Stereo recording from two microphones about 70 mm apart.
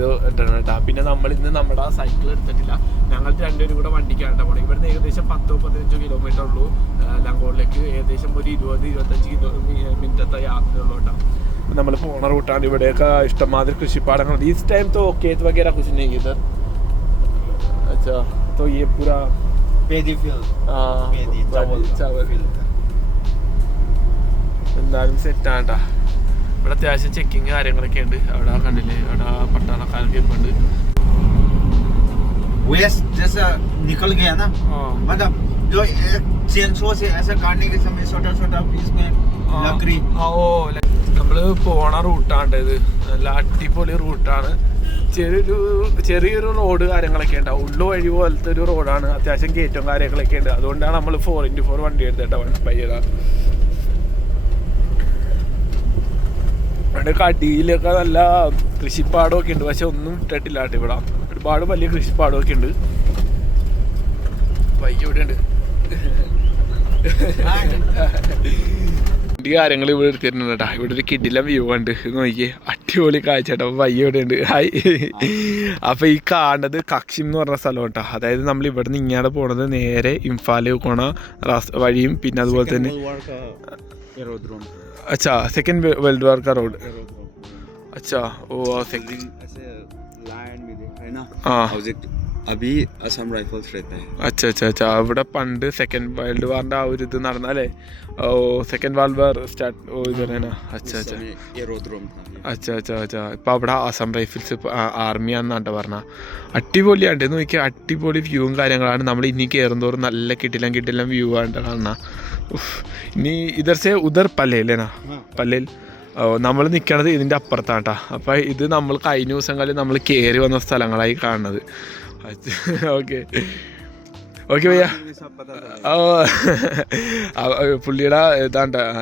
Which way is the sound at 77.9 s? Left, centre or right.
Centre.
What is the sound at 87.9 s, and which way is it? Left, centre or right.
Speech, right.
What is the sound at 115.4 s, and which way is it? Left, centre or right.
Speech, right.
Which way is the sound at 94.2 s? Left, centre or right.
Right.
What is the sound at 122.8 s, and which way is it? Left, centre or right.
A man's voice, right.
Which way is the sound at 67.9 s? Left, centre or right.
Left.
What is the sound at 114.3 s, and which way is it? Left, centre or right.
A man's voice, right.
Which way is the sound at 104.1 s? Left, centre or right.
Right.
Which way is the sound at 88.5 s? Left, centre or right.
Right.